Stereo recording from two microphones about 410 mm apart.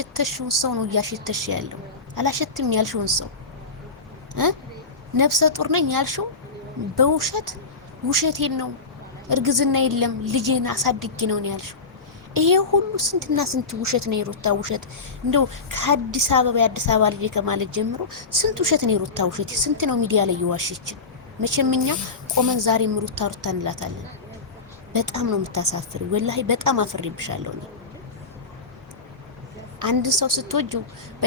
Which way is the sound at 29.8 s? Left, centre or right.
Right.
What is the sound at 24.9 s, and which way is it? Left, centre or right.
A woman's voice, right.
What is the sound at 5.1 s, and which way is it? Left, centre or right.
A woman's voice, right.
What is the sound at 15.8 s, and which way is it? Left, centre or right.
A woman's voice, right.